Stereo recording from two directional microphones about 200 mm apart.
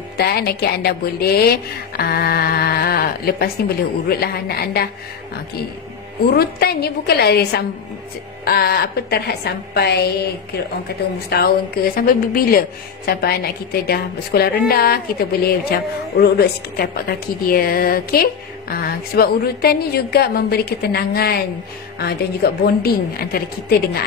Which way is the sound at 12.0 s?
45° left (ahead or behind).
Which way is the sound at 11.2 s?
50° left (ahead or behind).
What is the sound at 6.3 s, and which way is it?
Speech, 50° left (ahead or behind).